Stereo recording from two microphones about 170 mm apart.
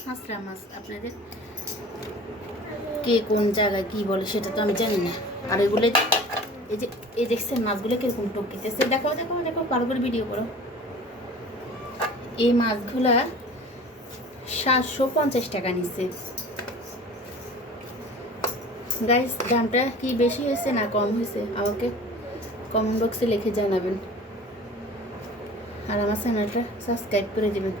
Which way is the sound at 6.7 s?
40° left (ahead or behind).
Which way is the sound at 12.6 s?
35° left (ahead or behind).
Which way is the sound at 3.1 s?
30° left (ahead or behind).